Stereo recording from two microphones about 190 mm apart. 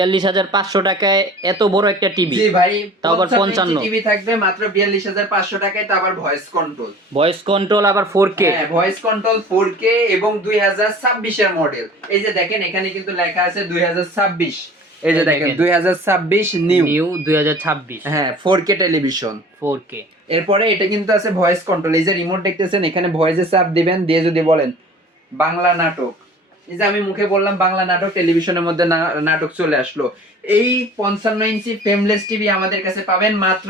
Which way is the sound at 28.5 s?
20° right (ahead or behind).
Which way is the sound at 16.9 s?
10° right (ahead or behind).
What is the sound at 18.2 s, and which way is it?
Speech, 25° right (ahead or behind).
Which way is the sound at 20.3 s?
30° right (ahead or behind).